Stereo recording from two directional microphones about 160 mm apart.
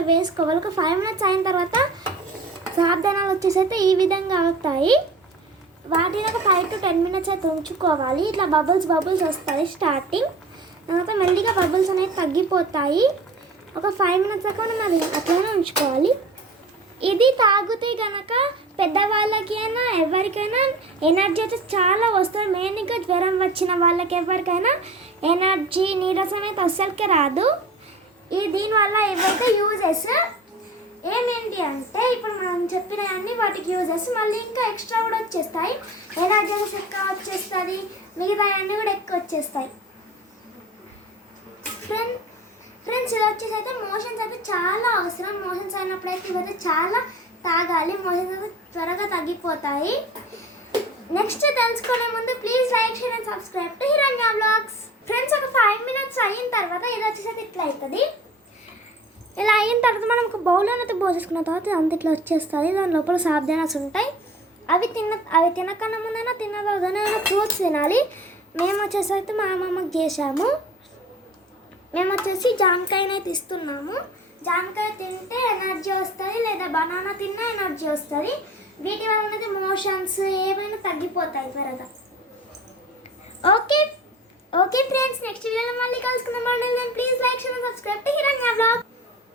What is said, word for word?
వేసుకోవాలి. ఒక five minutes అయిన తర్వాత సాబుదానాలు వచ్చేసి అయితే ఈ విధంగా అవుతాయి. వాటిని ఒక ఫైవ్ టు టెన్ మినిట్స్ అయితే ఉంచుకోవాలి. ఇట్లా బబుల్స్ బబుల్స్ వస్తాయి స్టార్టింగ్, తర్వాత మెల్లిగా బబుల్స్ అనేవి తగ్గిపోతాయి. ఒక ఫైవ్ మినిట్స్ దాకా మనం అది అట్లనే ఉంచుకోవాలి. ఇది తాగితే కనుక పెద్దవాళ్ళకి అయినా ఎవరికైనా ఎనర్జీ అయితే చాలా వస్తుంది. మెయిన్గా జ్వరం వచ్చిన వాళ్ళకి ఎవరికైనా ఎనర్జీ నీరసం అయితే అస్సలకే రాదు. ఈ దీనివల్ల ఏవైతే యూజెస్ ఏమేంటి అంటే ఇప్పుడు మనం చెప్పినవన్నీ వాటికి యూజెస్, మళ్ళీ ఇంకా ఎక్స్ట్రా కూడా వచ్చేస్తాయి. ఎనర్జీ ఎక్కువ వచ్చేస్తుంది, మిగతా అన్నీ కూడా ఎక్కువ వచ్చేస్తాయి. ఫ్రెండ్ ఫ్రెండ్స్ ఇది వచ్చేసి అయితే మోషన్స్ అయితే చాలా అవసరం. మోషన్స్ అయినప్పుడు అయితే ఇవైతే చాలా తాగాలి. మోషన్స్ అయితే త్వరగా తగ్గిపోతాయి. నెక్స్ట్ తెలుసుకునే ముందు please like share and subscribe to హిరణ్య వ్లాగ్స్. ఫ్రెండ్స్ ఒక ఫైవ్ మినిట్స్ అయిన తర్వాత ఇది వచ్చేసి ఇట్లా అవుతుంది. ఇలా అయిన తర్వాత మనం ఒక బౌల్లో అయితే పోసేసుకున్న తర్వాత అంత ఇట్లా వచ్చేస్తుంది. దాని లోపల సాబుదానాస్ ఉంటాయి. అవి తిన్న అవి తినకన్నా ముందైనా తిన్న తర్వాతనైనా ఫ్రూట్స్ తినాలి. మేము వచ్చేసి అయితే మా అమ్మమ్మకి చేసాము. మేము వచ్చేసి జామకాయనైతే ఇస్తున్నాము. జామకాయ తింటే ఎనర్జీ వస్తుంది, లేదా బనానా తిన్నా ఎనర్జీ వస్తుంది. వీటి వల్ల ఉన్నది మోషన్స్ ఏమైనా తగ్గిపోతాయి త్వరగా. ఓకే ఓకే ఫ్రెండ్స్, నెక్స్ట్ వీడియోలో మళ్ళీ కలుసుకుందాం. Please like share and subscribe to హిరణ్య వ్లాగ్.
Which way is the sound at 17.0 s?
35° right (ahead or behind).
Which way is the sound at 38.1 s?
20° left (ahead or behind).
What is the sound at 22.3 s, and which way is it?
Speech, 35° right (ahead or behind).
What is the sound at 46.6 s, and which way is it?
A child's voice, 20° left (ahead or behind).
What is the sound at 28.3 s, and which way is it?
A woman's voice, 25° right (ahead or behind).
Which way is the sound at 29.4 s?
20° left (ahead or behind).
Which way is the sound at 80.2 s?
25° left (ahead or behind).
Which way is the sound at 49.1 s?
20° left (ahead or behind).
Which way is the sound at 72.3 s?
30° left (ahead or behind).